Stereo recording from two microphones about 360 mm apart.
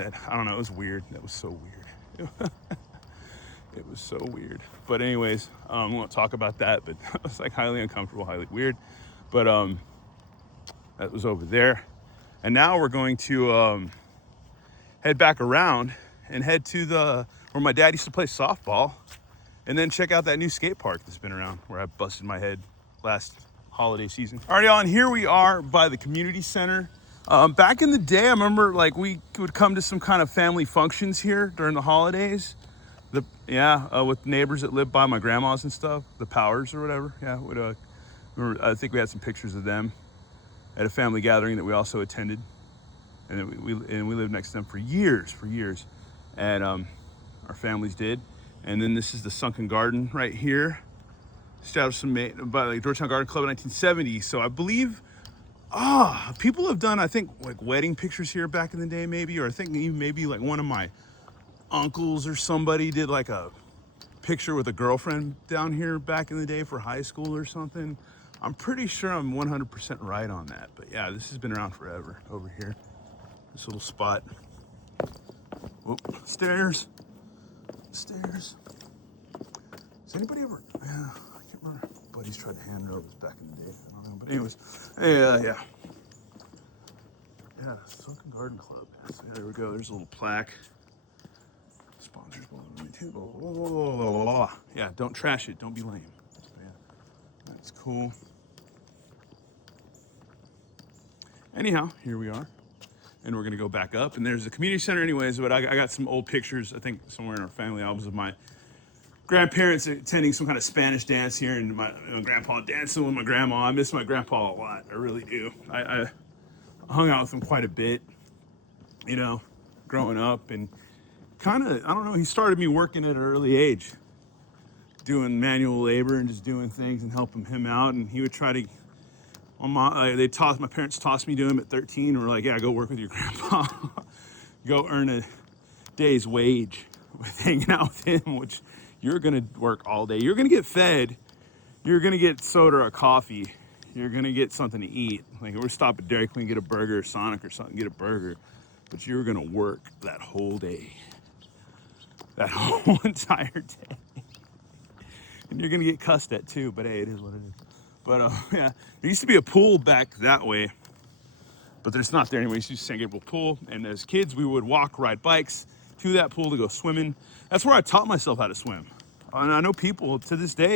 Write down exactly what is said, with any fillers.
I don't know, it was weird. That was so weird. It was so weird. But anyways, um, we won't talk about that, but it was like highly uncomfortable, highly weird. But um, that was over there. And now we're going to um, head back around and head to the, where my dad used to play softball, and then check out that new skate park that's been around where I busted my head last holiday season. All right, y'all, and here we are by the community center. Um, back in the day, I remember like we would come to some kind of family functions here during the holidays. The yeah, uh, with neighbors that lived by my grandma's and stuff, the Powers or whatever. Yeah, would uh, remember, I think we had some pictures of them at a family gathering that we also attended, and we, we and we lived next to them for years, for years, and um, our families did. And then this is the Sunken Garden right here, established by like Georgetown Garden Club in nineteen seventy. So I believe. Ah, oh, people have done, I think, like wedding pictures here back in the day, maybe, or I think even maybe like one of my uncles or somebody did like a picture with a girlfriend down here back in the day for high school or something. I'm pretty sure I'm one hundred percent right on that. But yeah, this has been around forever over here. This little spot. Whoop, stairs, stairs. Has anybody ever, yeah, I can't remember. Buddy's tried to hand ropes back in the day. I don't know, but anyways, yeah, yeah. Yeah, Sunken Garden Club. So there we go. There's a little plaque. Sponsors. Yeah, don't trash it. Don't be lame. So yeah, that's cool. Anyhow, here we are. And we're going to go back up. And there's a community center anyways, but I, I got some old pictures, I think somewhere in our family albums of my grandparents attending some kind of Spanish dance here, and my, my grandpa dancing with my grandma. I miss my grandpa a lot. I really do. I, I hung out with him quite a bit, you know, growing up, and kind of, I don't know, he started me working at an early age, doing manual labor and just doing things and helping him out. And he would try to, on my, uh, they taught, my parents tossed me to him at thirteen, and were like, yeah, go work with your grandpa. Go earn a day's wage with hanging out with him, which you're gonna work all day. You're gonna get fed. You're gonna get soda or coffee. You're gonna get something to eat. Like we're stop at Dairy Queen, get a burger, or Sonic or something, get a burger. But you're gonna work that whole day. That whole entire day. And you're gonna get cussed at too, but hey, it is what it is. But uh, yeah, there used to be a pool back that way, but there's not there anymore. It's just San Gabriel Pool. And as kids, we would walk, ride bikes to that pool to go swimming. That's where I taught myself how to swim. And I know people to this day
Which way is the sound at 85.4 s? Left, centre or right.
Centre.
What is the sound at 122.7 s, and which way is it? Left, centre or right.
Speech, left.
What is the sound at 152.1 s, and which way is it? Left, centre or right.
Speech, centre.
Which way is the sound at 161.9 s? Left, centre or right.
Centre.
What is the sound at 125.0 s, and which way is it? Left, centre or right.
Speech, centre.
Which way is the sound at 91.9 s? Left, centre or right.
Centre.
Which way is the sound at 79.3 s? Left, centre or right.
Centre.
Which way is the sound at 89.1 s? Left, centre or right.
Left.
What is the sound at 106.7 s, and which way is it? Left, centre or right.
Speech, centre.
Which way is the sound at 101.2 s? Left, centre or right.
Centre.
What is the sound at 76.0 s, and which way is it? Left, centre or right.
Speech, centre.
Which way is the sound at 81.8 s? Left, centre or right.
Centre.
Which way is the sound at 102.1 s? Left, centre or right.
Centre.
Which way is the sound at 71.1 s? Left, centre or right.
Centre.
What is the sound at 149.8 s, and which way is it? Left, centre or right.
Speech, centre.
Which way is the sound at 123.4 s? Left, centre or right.
Centre.